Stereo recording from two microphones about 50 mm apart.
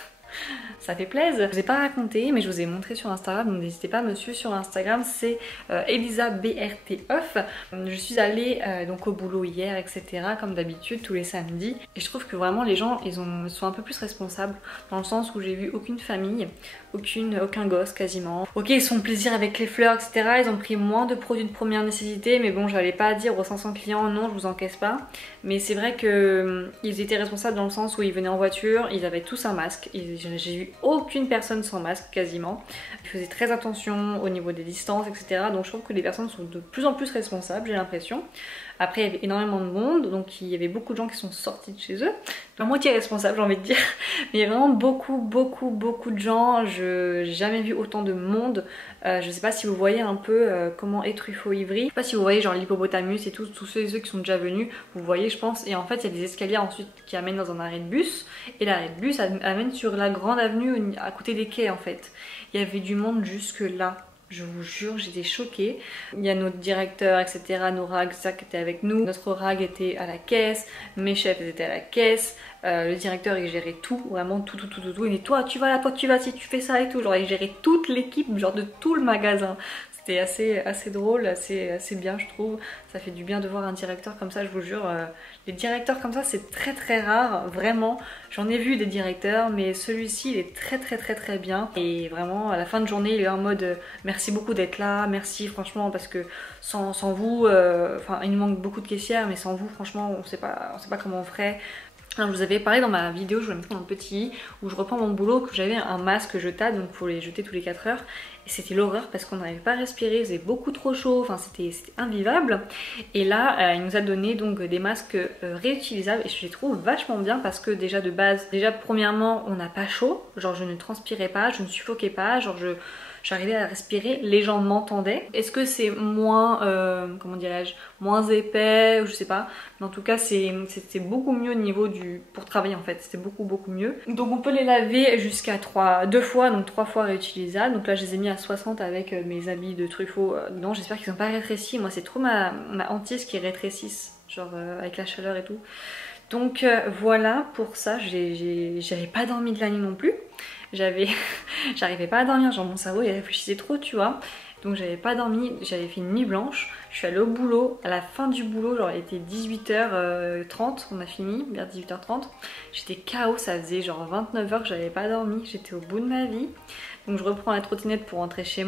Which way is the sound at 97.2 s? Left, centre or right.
Centre.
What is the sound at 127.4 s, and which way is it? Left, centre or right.
A woman's voice, centre.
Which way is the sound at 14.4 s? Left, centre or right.
Centre.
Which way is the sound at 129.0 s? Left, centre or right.
Centre.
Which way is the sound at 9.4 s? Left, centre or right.
Centre.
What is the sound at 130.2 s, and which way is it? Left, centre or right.
A woman's voice, centre.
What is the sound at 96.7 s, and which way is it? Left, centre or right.
Speech, centre.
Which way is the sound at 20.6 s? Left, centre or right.
Centre.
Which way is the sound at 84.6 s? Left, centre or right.
Centre.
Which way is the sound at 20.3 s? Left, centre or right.
Right.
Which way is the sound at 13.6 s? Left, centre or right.
Centre.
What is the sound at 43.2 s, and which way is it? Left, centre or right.
Speech, centre.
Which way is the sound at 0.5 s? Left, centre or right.
Centre.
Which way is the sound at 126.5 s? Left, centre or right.
Centre.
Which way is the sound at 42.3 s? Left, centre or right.
Centre.